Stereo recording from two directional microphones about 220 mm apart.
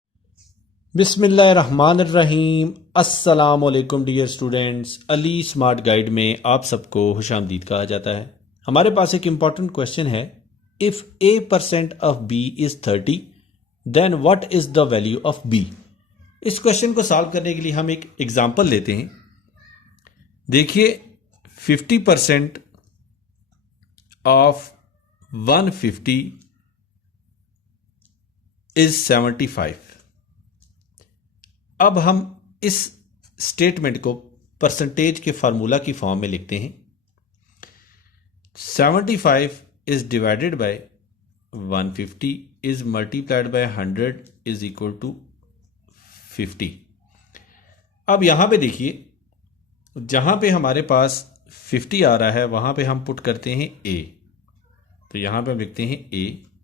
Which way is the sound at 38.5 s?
45° left (ahead or behind).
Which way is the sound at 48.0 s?
35° left (ahead or behind).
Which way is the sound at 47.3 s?
35° left (ahead or behind).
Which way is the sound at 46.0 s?
45° left (ahead or behind).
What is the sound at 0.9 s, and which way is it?
Speech, 20° left (ahead or behind).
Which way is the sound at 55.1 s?
40° left (ahead or behind).